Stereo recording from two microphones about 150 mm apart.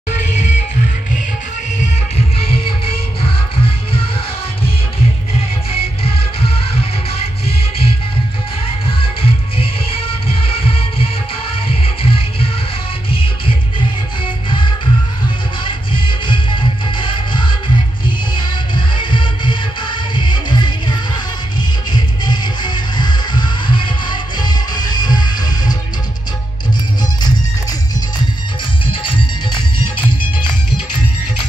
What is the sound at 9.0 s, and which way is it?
Music, 40° left (ahead or behind).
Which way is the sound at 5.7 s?
40° left (ahead or behind).